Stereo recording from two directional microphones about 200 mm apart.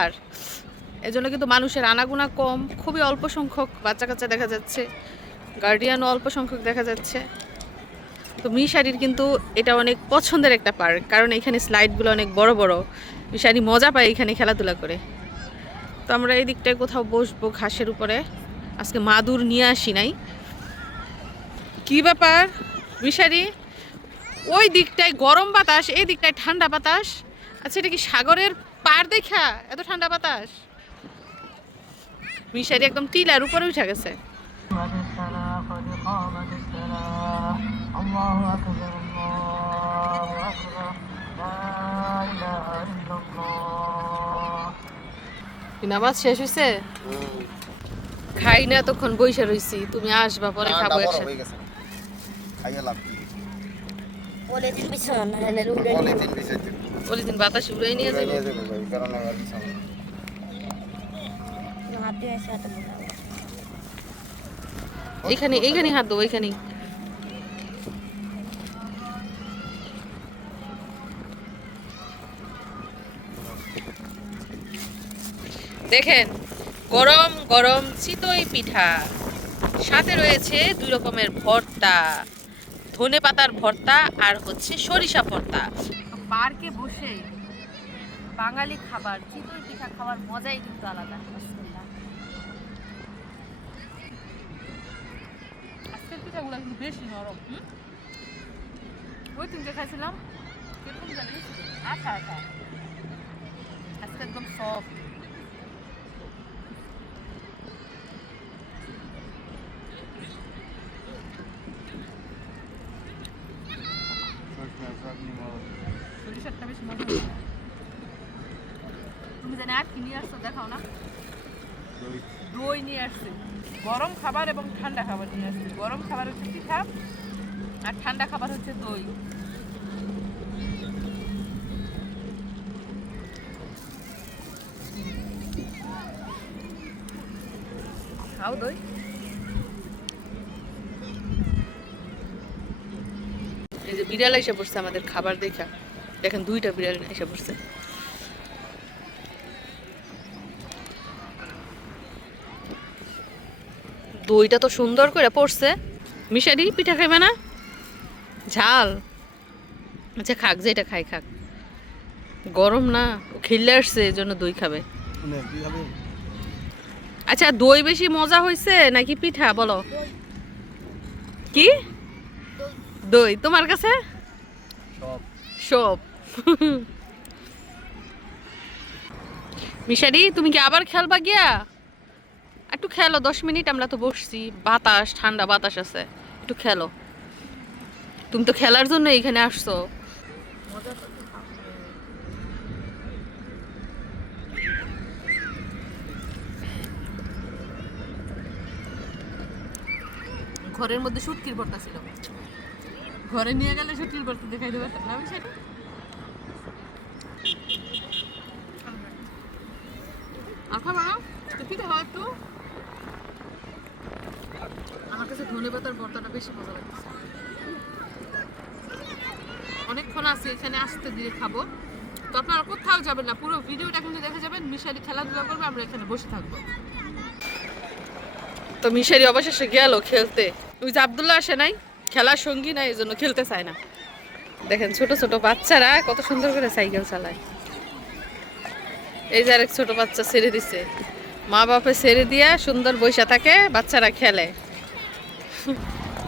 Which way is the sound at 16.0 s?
10° right (ahead or behind).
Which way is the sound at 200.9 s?
20° right (ahead or behind).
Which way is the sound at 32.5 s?
Centre (ahead or behind).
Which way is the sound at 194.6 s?
10° right (ahead or behind).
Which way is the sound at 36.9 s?
5° right (ahead or behind).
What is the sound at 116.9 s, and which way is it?
Speech, 10° left (ahead or behind).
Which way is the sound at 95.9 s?
5° left (ahead or behind).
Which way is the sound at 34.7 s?
Centre (ahead or behind).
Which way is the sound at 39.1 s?
40° right (ahead or behind).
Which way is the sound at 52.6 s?
15° left (ahead or behind).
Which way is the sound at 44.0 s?
5° right (ahead or behind).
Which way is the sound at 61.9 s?
65° right (ahead or behind).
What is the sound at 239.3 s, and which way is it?
Speech, centre (ahead or behind).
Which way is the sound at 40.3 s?
15° right (ahead or behind).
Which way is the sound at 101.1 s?
60° right (ahead or behind).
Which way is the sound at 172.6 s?
10° right (ahead or behind).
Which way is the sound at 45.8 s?
Centre (ahead or behind).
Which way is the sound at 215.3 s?
20° right (ahead or behind).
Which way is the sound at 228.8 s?
5° right (ahead or behind).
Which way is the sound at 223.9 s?
15° right (ahead or behind).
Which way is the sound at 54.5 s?
60° right (ahead or behind).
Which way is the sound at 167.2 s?
5° right (ahead or behind).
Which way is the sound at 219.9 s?
20° right (ahead or behind).